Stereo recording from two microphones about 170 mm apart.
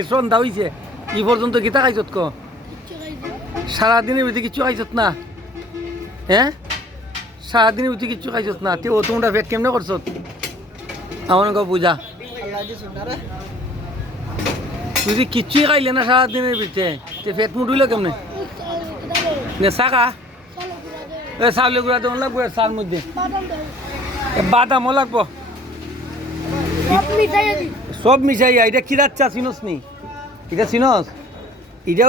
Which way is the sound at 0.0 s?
30° right (ahead or behind).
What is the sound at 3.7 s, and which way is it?
Speech, 25° right (ahead or behind).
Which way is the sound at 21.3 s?
30° right (ahead or behind).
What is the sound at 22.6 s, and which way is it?
A man's voice, 40° right (ahead or behind).